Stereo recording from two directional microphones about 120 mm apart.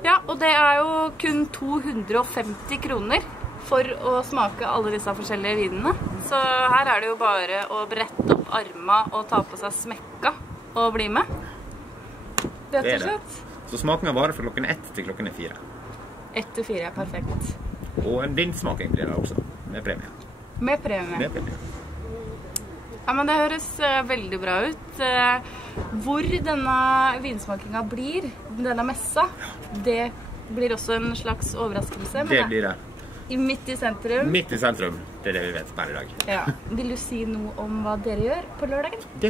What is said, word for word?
Ja, og det er jo kun to hundre og femti kroner for å smake alle disse forskjellige vinene. Så her er det jo bare å brette opp arma og ta på seg smekka og bli med. Rett og slett. Så smaken varer fra klokken ett til klokken fire. Ett til fire er perfekt. Og en blindsmaking blir det også, med premie. Med premie. Med premie. Ja, men det høres uh, veldig bra ut. Uh, hvor denne vinsmakingen blir, denne messa, det blir også en slags overraskelse. Det blir det. I midt i sentrum. Midt i sentrum, det er det vi vet per i dag. Ja. Vil du si noe om hva dere gjør på lørdagen? Det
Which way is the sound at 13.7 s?
15° right (ahead or behind).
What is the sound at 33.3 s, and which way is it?
Speech, 5° left (ahead or behind).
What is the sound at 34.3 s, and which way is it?
Speech, 15° right (ahead or behind).